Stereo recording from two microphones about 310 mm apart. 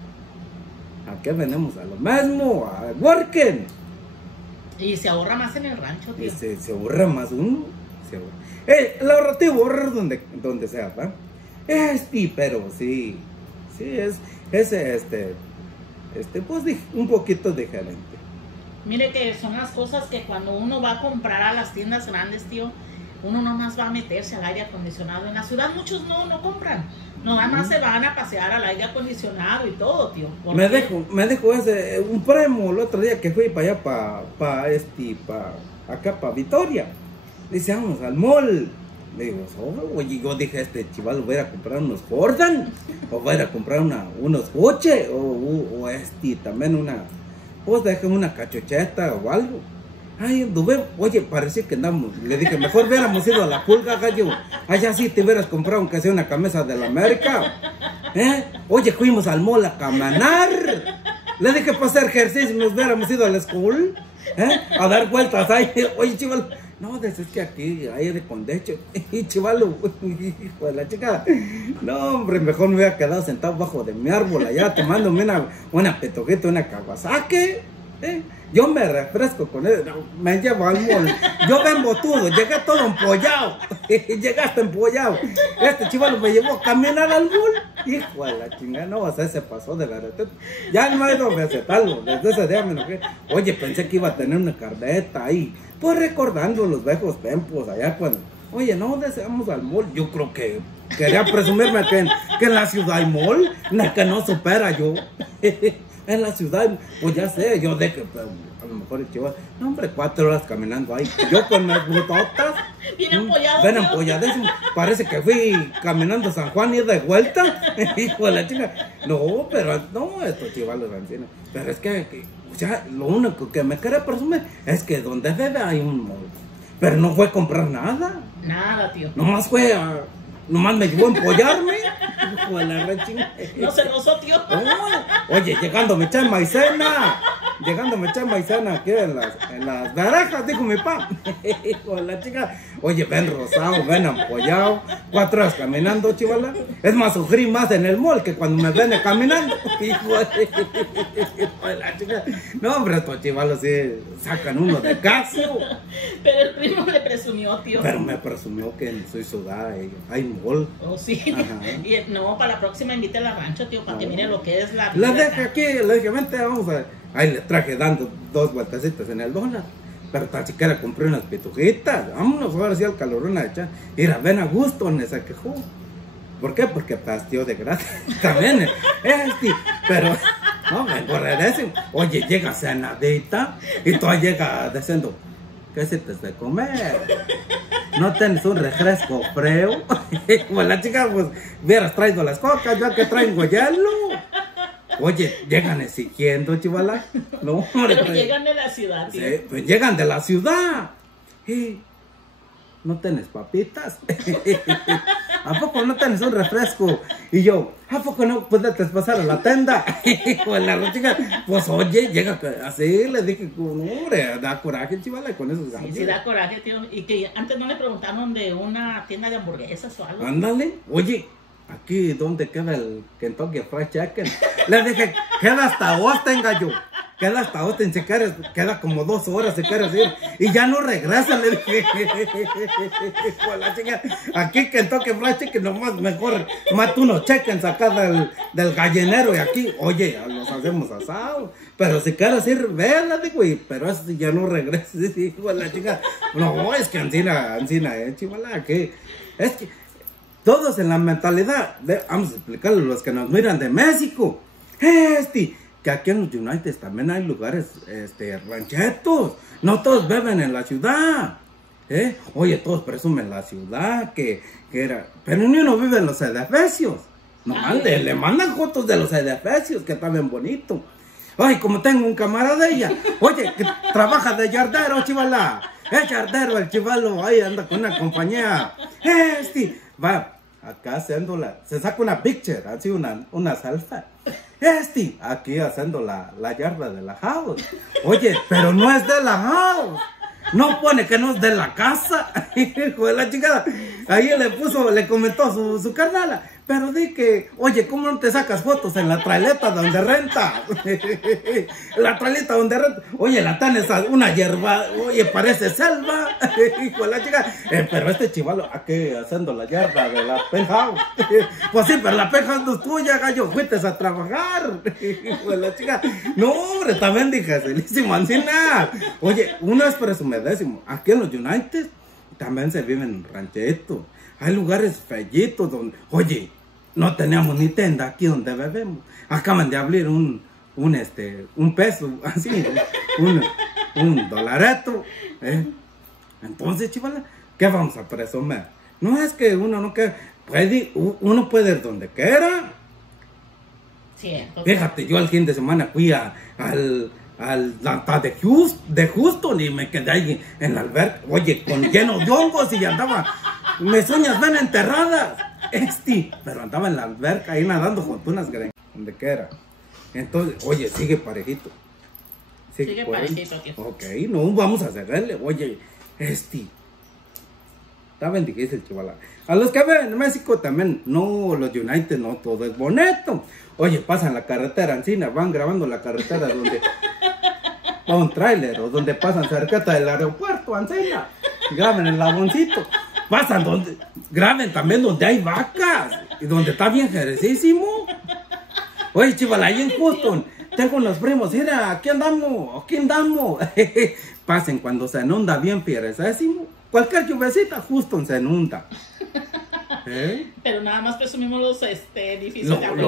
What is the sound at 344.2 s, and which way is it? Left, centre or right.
Speech, left.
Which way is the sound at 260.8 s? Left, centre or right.
Centre.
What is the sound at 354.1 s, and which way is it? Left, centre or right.
Speech, centre.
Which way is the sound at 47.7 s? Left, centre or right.
Centre.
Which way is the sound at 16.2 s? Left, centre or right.
Centre.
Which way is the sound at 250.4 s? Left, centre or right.
Centre.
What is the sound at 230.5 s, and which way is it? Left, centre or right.
Speech, centre.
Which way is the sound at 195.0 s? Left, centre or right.
Centre.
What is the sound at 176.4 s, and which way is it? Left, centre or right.
A man's voice, centre.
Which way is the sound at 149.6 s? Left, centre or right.
Left.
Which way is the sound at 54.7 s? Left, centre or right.
Centre.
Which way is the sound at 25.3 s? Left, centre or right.
Left.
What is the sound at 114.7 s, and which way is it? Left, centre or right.
A man's voice, centre.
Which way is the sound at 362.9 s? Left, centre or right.
Left.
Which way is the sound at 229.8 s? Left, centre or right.
Centre.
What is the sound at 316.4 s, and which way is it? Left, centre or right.
Speech, centre.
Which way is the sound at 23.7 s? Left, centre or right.
Left.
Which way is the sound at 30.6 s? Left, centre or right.
Centre.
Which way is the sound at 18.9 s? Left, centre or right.
Left.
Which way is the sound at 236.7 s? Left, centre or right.
Centre.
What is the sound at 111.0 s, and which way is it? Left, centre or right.
Speech, left.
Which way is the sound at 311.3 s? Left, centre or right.
Centre.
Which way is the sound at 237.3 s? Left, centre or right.
Centre.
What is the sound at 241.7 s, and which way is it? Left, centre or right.
Speech, centre.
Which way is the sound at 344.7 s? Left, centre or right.
Centre.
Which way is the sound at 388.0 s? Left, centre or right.
Left.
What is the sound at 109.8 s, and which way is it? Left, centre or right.
A man's voice, centre.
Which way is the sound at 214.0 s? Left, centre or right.
Centre.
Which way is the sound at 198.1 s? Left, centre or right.
Left.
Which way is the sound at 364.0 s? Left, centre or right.
Centre.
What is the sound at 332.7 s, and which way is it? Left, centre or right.
Speech, left.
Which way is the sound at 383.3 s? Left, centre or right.
Centre.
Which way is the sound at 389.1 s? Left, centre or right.
Centre.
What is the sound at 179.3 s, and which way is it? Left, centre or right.
Speech, left.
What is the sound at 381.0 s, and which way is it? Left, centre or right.
Speech, left.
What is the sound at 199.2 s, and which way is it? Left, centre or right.
A man's voice, centre.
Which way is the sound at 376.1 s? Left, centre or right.
Left.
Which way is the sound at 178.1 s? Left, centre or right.
Left.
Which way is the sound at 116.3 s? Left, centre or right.
Centre.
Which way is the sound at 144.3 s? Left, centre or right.
Centre.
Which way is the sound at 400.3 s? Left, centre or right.
Left.